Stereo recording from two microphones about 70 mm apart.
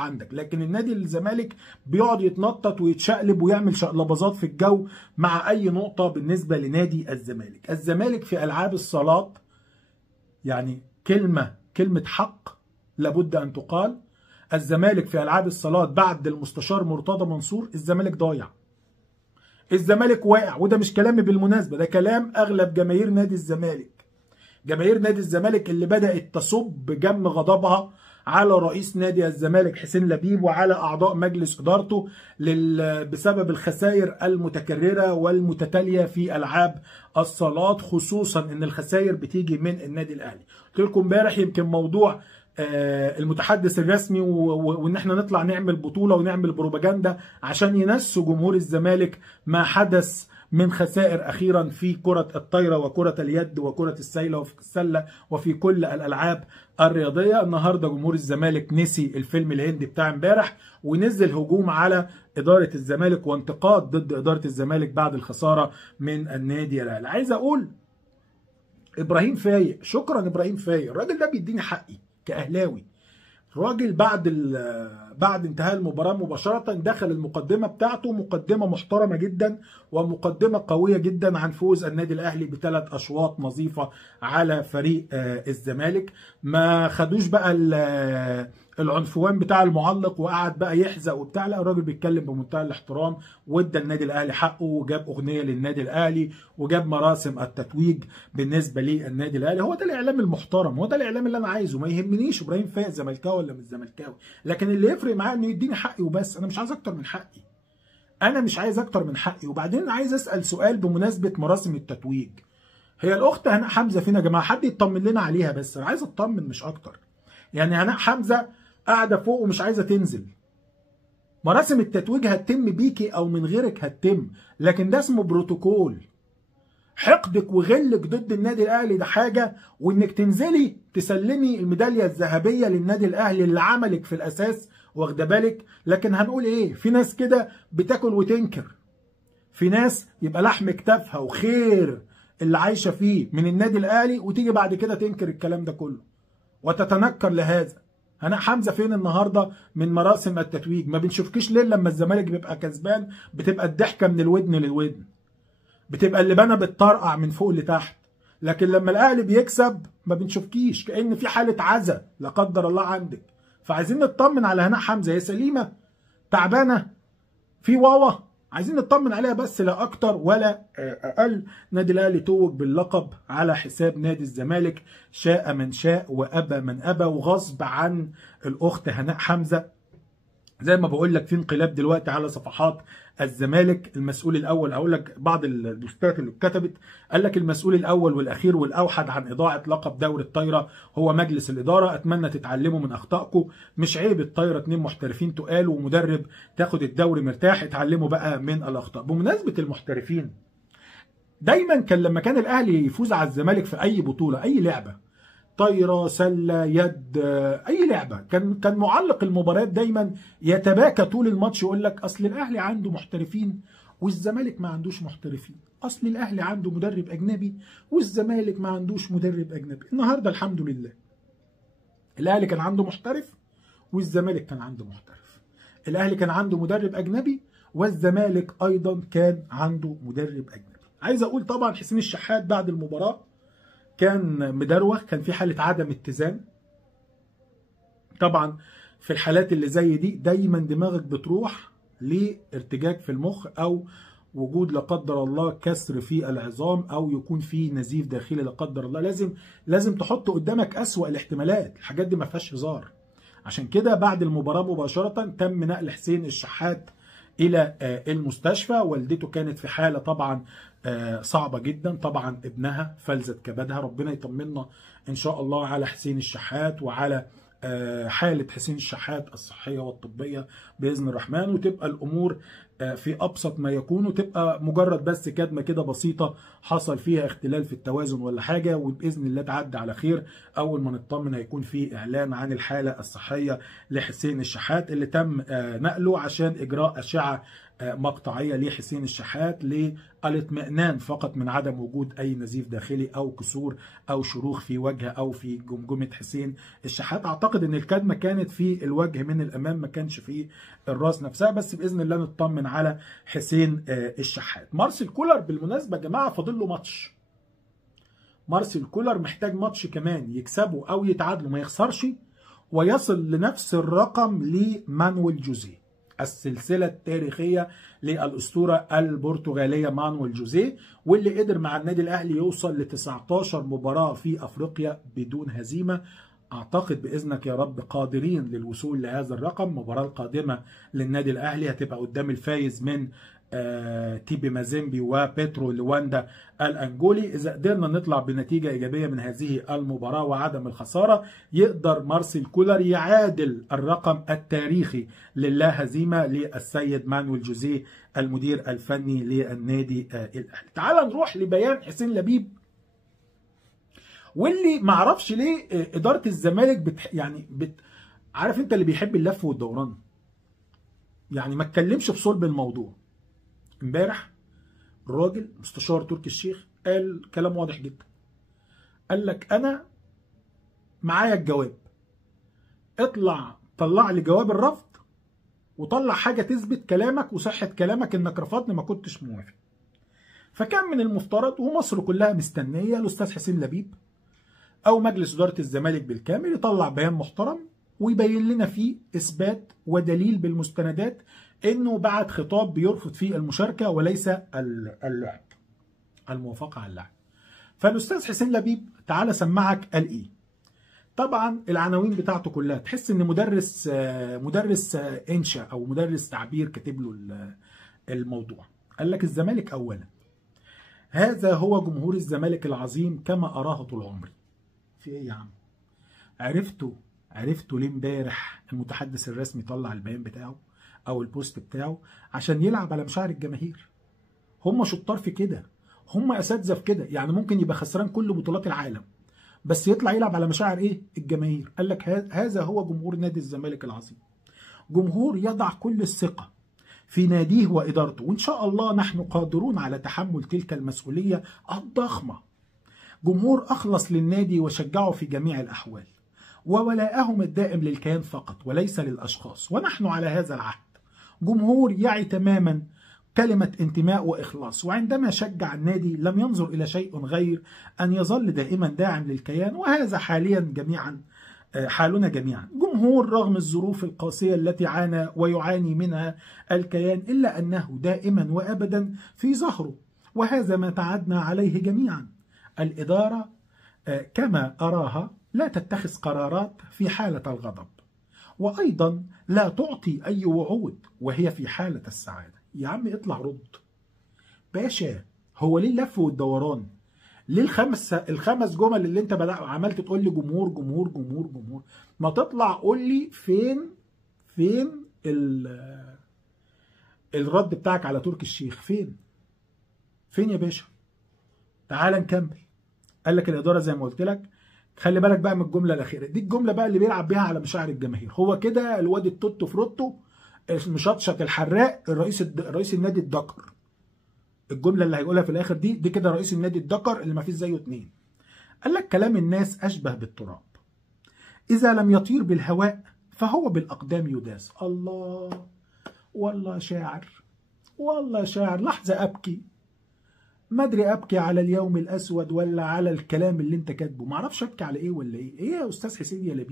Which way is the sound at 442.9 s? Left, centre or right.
Right.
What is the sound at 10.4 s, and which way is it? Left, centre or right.
Speech, right.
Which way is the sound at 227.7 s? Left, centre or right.
Right.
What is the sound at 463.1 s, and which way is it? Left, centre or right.
Speech, centre.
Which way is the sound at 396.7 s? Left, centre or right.
Right.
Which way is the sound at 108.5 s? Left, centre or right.
Right.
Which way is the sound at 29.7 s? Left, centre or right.
Centre.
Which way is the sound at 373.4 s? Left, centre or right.
Right.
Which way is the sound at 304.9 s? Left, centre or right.
Centre.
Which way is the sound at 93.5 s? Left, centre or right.
Right.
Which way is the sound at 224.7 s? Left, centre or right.
Right.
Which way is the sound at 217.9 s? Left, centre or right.
Right.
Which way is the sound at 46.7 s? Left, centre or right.
Right.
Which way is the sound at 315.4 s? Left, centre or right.
Right.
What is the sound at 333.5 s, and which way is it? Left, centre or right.
Speech, right.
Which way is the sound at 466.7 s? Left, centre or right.
Right.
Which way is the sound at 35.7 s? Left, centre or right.
Right.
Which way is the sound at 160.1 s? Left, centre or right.
Right.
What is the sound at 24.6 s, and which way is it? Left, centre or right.
A man's voice, centre.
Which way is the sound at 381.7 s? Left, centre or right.
Centre.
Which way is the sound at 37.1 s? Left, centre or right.
Right.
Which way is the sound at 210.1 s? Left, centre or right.
Right.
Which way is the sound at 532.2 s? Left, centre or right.
Right.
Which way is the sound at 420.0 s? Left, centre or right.
Right.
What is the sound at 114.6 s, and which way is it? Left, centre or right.
Speech, centre.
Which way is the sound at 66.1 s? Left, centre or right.
Right.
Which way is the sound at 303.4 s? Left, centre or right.
Right.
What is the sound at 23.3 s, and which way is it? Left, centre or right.
Speech, right.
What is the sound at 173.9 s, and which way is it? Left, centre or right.
Speech, centre.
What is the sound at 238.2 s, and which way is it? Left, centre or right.
Speech, centre.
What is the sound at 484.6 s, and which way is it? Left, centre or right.
Speech, right.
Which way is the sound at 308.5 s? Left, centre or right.
Right.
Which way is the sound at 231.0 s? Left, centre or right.
Right.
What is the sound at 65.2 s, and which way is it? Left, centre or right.
Speech, centre.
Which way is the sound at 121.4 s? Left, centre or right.
Right.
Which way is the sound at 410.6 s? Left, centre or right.
Right.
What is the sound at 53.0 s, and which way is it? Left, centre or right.
Speech, right.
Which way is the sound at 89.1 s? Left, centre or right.
Centre.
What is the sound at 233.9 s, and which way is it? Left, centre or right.
Speech, right.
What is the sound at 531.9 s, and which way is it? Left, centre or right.
Speech, right.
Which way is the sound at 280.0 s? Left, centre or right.
Right.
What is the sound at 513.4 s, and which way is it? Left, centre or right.
Typing, right.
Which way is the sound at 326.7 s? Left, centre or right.
Right.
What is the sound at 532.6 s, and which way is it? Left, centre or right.
Speech, right.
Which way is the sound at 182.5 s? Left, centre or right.
Right.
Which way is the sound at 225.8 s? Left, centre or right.
Right.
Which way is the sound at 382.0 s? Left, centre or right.
Centre.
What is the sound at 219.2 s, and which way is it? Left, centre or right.
Speech, right.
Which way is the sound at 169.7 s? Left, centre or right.
Right.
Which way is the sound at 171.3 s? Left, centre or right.
Right.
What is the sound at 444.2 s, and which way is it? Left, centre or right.
A man's voice, right.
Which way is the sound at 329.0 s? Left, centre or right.
Centre.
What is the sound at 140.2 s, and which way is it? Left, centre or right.
A man's voice, right.